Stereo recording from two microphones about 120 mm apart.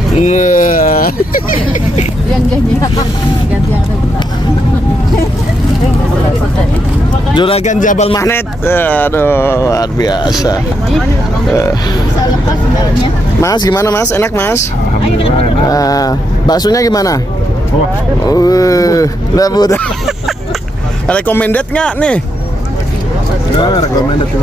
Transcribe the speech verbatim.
Yang ganti ganti ada. Juragan Jabal Magnet. Aduh, luar biasa. Mas, gimana Mas? Enak Mas? Nah, baksonya gimana? Uh, lembut. Recommended nggak nih? Recommended.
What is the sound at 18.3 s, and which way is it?
Speech, 30° left (ahead or behind).